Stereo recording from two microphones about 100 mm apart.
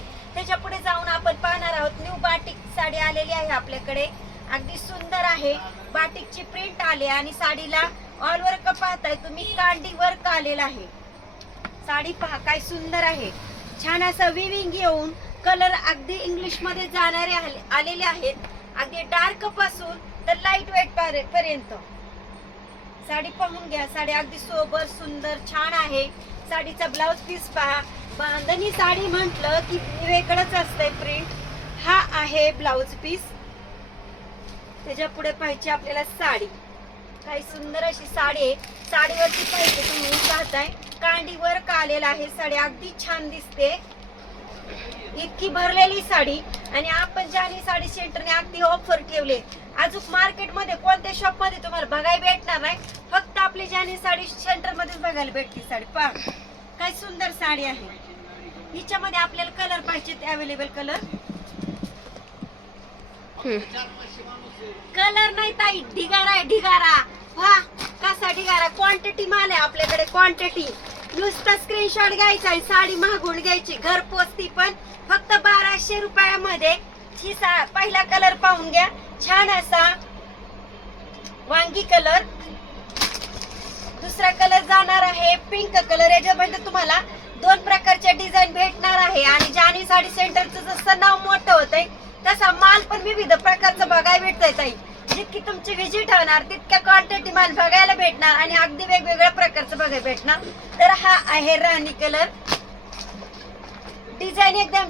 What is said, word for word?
त्याच्या पुढे जाऊन आपण पाहणार आहोत न्यू बाटिक साडी आलेली आहे आपल्याकडे. अगदी सुंदर आहे, बाटिकची प्रिंट आले आणि साडीला ऑल वर्क पाहताय तुम्ही, कांडी वर्क आलेला आहे. साडी पहा काय सुंदर आहे, छान असं विविंग येऊन कलर अगदी इंग्लिश मध्ये जाणारे आलेले आहेत. अगदी डार्क पासून तर लाईट वेट पर्यंत साडी पाहून घ्या. साडी अगदी सोबर सुंदर छान आहे. साडीचा ब्लाउज पीस पहा. बांधणी साडी म्हटलं की वेगळंच असतंय प्रिंट. हा आहे ब्लाउज पीस. त्याच्या पुढे पाहिजे आपल्याला साडी. काही सुंदर अशी साडी आहे. साडीवरती पाहिजे तुम्ही पाहताय कांडी वर्क आलेला आहे. साडी अगदी छान दिसते, इतकी भरलेली साडी. आणि आपण जानी साडी सेंटरने अगदी ऑफर ठेवले. अजून मार्केट मध्ये कोणत्या शॉप मध्ये तुम्हाला बघायला भेटणार नाही, फक्त आपली जानी साडी सेंटर मध्येच बघायला भेटते. साडी पहा काय सुंदर साडी आहे. हिच्यामध्ये आपल्याला कलर पाहिजे ते अवेलेबल कलर. कलर नाही ताई, ढिगारा आहे ढिगारा. पहा कसा ढिगारा. क्वांटिटी माल आहे आपल्याकडे, क्वांटिटी. नुसता स्क्रीनशॉट घ्यायचा आणि साडी मागवून घ्यायची, घर पोचती पण फक्त बाराशे रुपयामध्ये. ही पहिला कलर पाहून घ्या, छान असा वांगी कलर. दुसरा कलर जाणार आहे पिंक कलर. याच्यामध्ये तुम्हाला दोन प्रकारचे डिझाईन भेटणार आहे. आणि जानी साडी सेंटरचं जसं नाव मोठं होतंय तसा माल पण विविध प्रकारचं बघायला भेटतंय ताई. जितकी तुमची व्हिजिट होणार तितक्या क्वांटिटी माल बघायला भेटणार आणि अगदी वेगवेगळ्या प्रकारचं बघायला भेटणार. तर हा आहे राणी कलर. डिझाईन एकदम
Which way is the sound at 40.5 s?
15° left (ahead or behind).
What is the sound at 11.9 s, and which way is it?
A woman's voice, 10° left (ahead or behind).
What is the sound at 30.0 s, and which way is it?
A woman's voice, 20° left (ahead or behind).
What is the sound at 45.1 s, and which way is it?
Speech, 20° left (ahead or behind).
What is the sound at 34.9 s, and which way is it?
A woman's voice, 10° left (ahead or behind).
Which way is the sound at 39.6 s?
90° right.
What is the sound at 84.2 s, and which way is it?
A woman's voice, 20° left (ahead or behind).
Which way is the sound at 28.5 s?
45° left (ahead or behind).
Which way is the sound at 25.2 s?
15° left (ahead or behind).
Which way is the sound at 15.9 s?
20° left (ahead or behind).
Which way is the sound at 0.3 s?
10° left (ahead or behind).